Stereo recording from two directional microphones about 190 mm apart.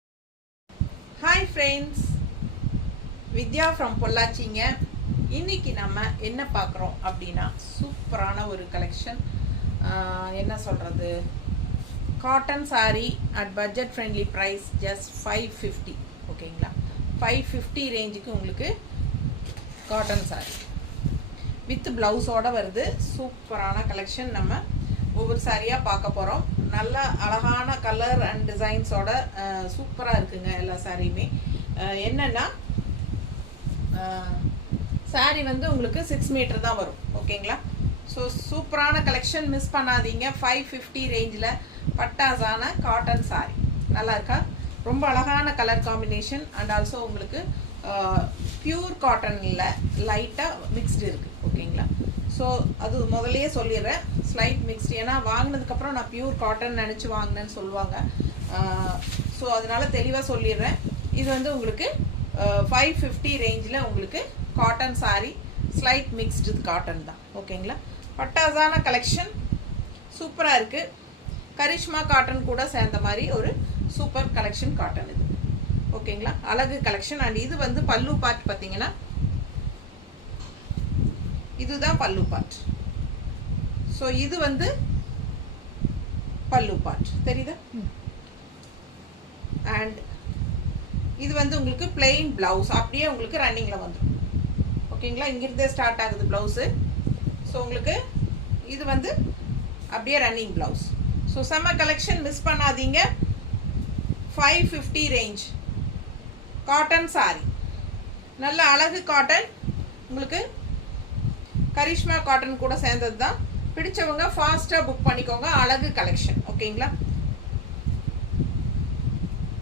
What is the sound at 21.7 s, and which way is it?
A woman's voice, 20° right (ahead or behind).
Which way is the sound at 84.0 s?
15° right (ahead or behind).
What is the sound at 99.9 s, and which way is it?
A woman's voice, 20° right (ahead or behind).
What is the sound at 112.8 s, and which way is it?
A woman's voice, 15° right (ahead or behind).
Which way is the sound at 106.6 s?
20° right (ahead or behind).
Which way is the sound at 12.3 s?
20° right (ahead or behind).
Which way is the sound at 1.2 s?
20° right (ahead or behind).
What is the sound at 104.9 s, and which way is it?
A woman's voice, 20° right (ahead or behind).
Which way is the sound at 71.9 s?
20° right (ahead or behind).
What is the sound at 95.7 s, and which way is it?
A woman's voice, 20° right (ahead or behind).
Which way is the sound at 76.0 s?
20° right (ahead or behind).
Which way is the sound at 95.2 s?
20° right (ahead or behind).